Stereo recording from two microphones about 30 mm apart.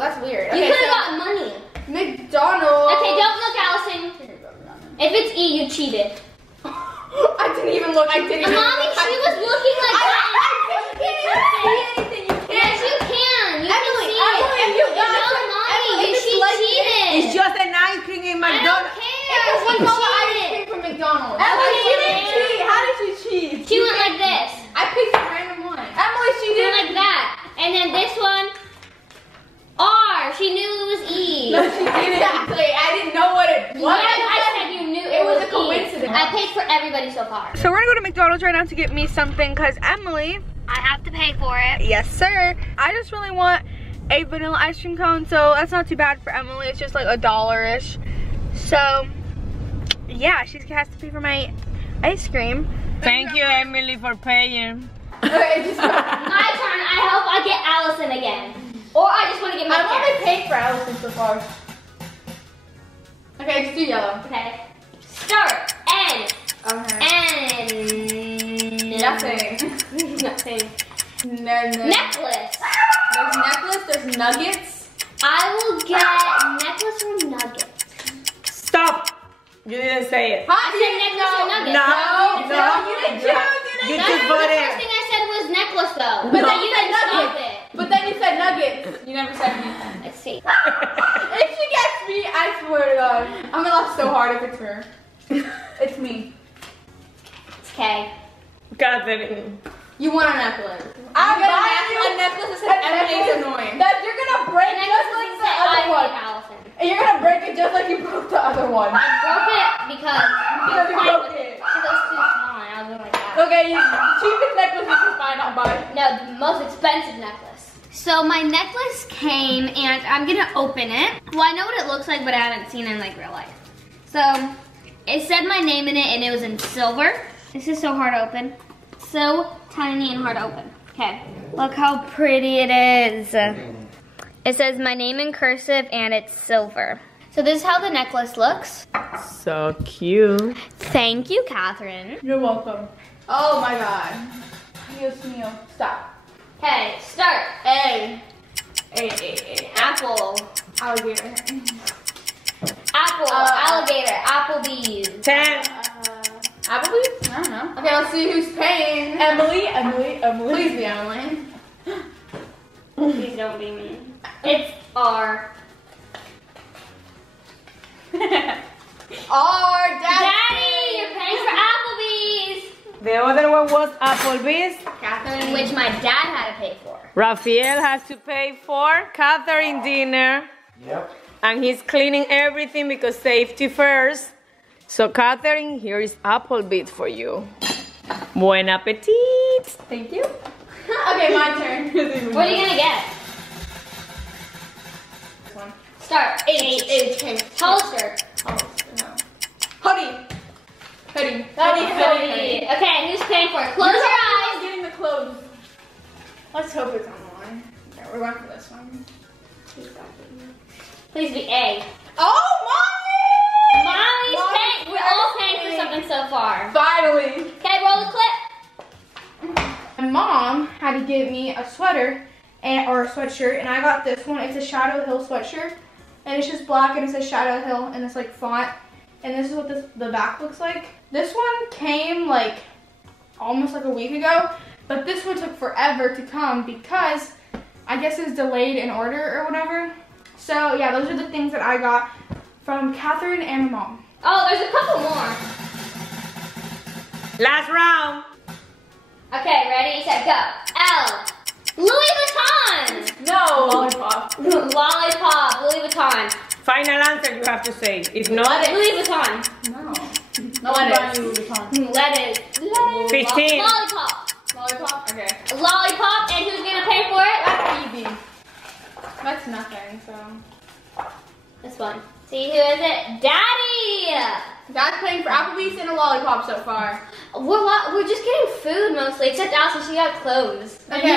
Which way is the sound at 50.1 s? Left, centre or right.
Centre.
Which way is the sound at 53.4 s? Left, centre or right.
Left.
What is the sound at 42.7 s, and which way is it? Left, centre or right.
Speech, centre.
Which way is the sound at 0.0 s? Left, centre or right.
Centre.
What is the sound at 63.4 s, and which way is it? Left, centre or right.
A woman's voice, centre.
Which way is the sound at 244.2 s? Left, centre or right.
Centre.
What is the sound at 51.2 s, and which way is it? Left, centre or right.
Speech, right.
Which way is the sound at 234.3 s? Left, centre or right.
Centre.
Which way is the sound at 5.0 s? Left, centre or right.
Centre.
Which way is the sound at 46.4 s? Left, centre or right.
Right.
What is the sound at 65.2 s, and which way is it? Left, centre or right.
Tick-tock, centre.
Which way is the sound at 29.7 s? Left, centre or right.
Centre.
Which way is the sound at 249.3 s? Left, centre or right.
Centre.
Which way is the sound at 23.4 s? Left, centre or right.
Centre.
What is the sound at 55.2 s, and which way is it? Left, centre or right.
A woman's voice, centre.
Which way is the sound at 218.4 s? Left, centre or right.
Centre.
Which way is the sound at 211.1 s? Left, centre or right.
Centre.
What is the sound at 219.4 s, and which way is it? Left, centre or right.
A woman's voice, centre.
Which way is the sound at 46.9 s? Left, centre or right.
Right.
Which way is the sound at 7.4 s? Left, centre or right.
Centre.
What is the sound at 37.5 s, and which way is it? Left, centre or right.
A woman's voice, centre.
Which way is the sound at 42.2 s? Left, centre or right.
Right.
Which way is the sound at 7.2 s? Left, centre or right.
Centre.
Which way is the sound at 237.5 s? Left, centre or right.
Centre.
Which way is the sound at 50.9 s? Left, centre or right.
Centre.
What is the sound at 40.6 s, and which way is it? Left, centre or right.
Telephone, centre.